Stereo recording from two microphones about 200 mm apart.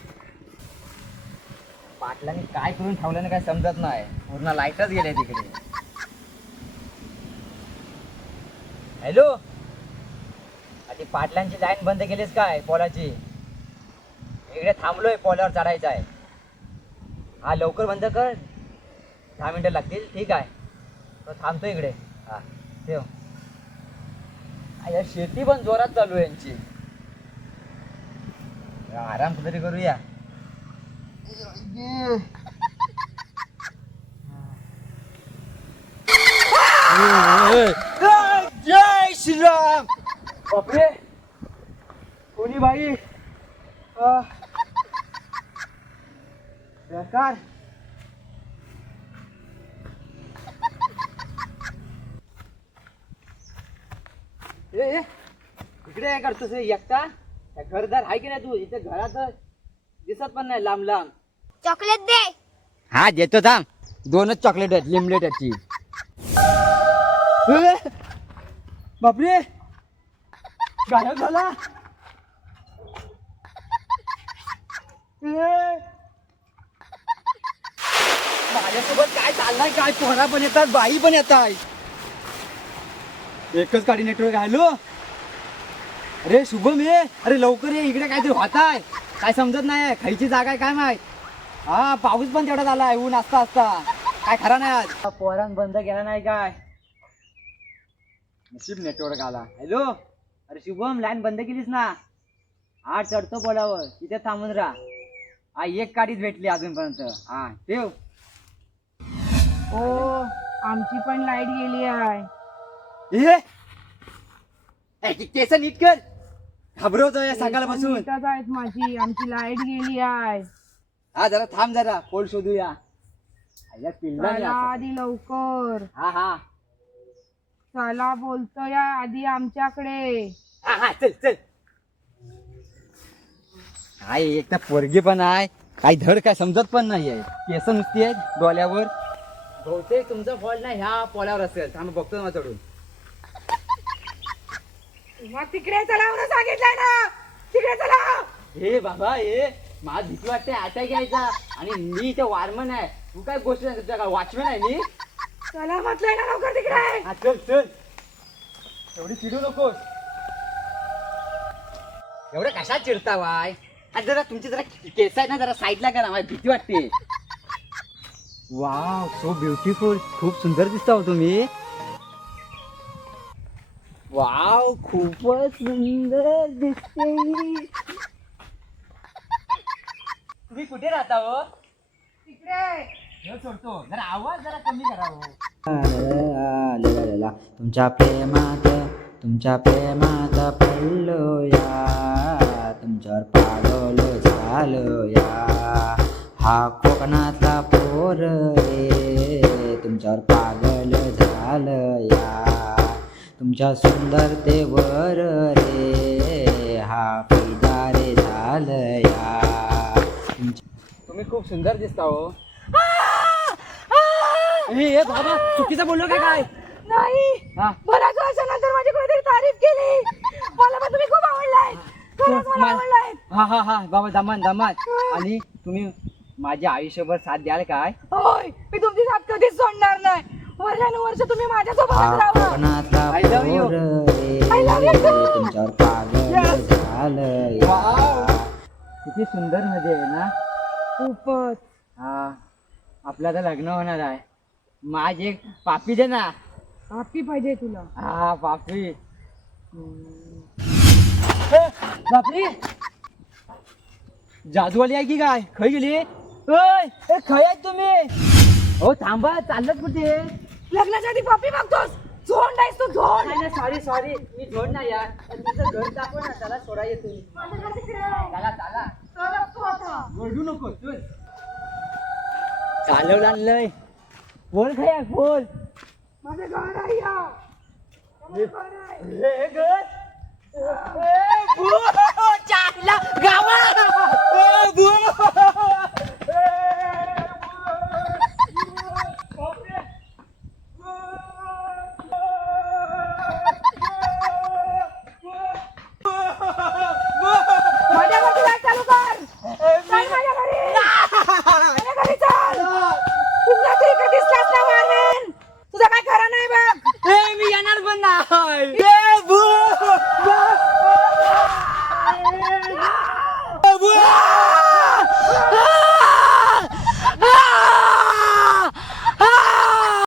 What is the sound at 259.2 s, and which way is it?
A man's voice, 5° left (ahead or behind).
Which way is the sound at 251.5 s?
Centre (ahead or behind).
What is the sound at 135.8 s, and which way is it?
Speech, 45° right (ahead or behind).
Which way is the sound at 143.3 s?
Centre (ahead or behind).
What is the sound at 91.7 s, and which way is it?
Speech, centre (ahead or behind).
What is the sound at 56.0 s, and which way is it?
A man's voice, 10° left (ahead or behind).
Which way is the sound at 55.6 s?
5° right (ahead or behind).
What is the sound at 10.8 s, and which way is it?
Speech, 5° right (ahead or behind).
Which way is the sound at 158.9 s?
20° right (ahead or behind).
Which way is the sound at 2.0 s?
5° right (ahead or behind).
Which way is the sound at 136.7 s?
5° right (ahead or behind).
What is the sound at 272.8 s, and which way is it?
Speech, 55° left (ahead or behind).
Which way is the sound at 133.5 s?
10° left (ahead or behind).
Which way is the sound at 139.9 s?
Centre (ahead or behind).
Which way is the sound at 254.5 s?
5° left (ahead or behind).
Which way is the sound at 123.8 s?
Centre (ahead or behind).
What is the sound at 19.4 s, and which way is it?
Speech, centre (ahead or behind).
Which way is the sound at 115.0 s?
15° left (ahead or behind).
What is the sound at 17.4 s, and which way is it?
Speech, centre (ahead or behind).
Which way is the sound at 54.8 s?
15° left (ahead or behind).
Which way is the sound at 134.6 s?
10° left (ahead or behind).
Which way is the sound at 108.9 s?
Centre (ahead or behind).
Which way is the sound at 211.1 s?
15° left (ahead or behind).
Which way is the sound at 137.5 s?
Centre (ahead or behind).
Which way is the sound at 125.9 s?
10° left (ahead or behind).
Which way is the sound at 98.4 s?
Centre (ahead or behind).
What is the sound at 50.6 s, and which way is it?
Goose, centre (ahead or behind).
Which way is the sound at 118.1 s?
5° right (ahead or behind).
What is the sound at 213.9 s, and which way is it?
Speech, centre (ahead or behind).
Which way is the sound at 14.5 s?
Centre (ahead or behind).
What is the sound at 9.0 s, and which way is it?
Speech, centre (ahead or behind).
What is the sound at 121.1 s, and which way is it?
A man's voice, 15° left (ahead or behind).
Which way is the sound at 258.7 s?
15° left (ahead or behind).